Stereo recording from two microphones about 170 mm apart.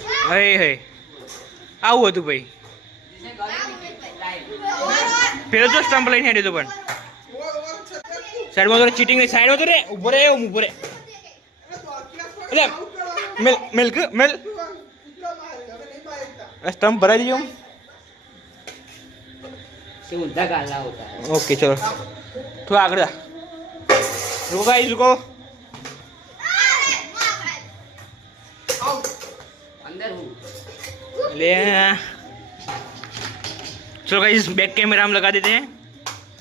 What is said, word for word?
હે હે આવું હતું ભાઈ પેલો તો સ્ટમ્પ લઈને હેડ્યો તો પણ સાઈડમાં તો ચીટિંગ ની સાઈડમાં તો રે ઉભો રે ઉભો રે એટલે મેલ મેલ મેલ સ્ટમ્પ ભરાઈ દીધો ઊંધા ગાલા હોતા ઓકે ચલો તું આગળ જા रुको गाइस रुको अंदर हूँ ले चलो गाइस बैक कैमरा हम लगा देते हैं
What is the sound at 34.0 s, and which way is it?
A man's voice, 25° left (ahead or behind).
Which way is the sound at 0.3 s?
15° left (ahead or behind).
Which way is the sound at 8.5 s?
30° left (ahead or behind).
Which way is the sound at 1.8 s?
10° left (ahead or behind).